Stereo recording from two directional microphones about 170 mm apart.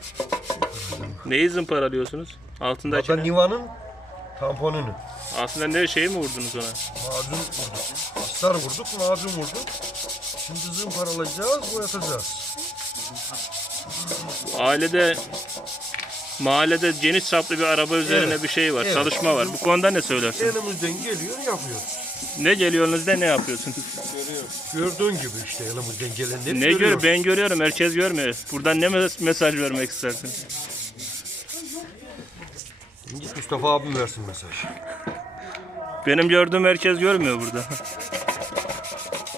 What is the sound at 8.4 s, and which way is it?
Rub, 20° left (ahead or behind).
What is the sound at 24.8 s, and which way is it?
Rub, 10° right (ahead or behind).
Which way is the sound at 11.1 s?
5° left (ahead or behind).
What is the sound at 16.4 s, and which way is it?
Speech, centre (ahead or behind).